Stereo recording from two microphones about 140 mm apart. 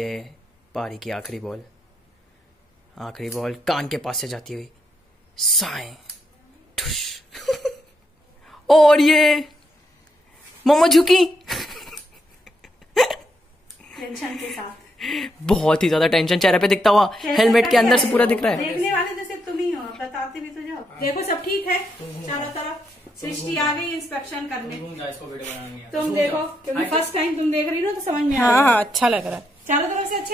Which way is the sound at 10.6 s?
Centre (ahead or behind).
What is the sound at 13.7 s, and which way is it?
A woman's voice, 5° left (ahead or behind).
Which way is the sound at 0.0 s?
Centre (ahead or behind).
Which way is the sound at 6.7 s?
Centre (ahead or behind).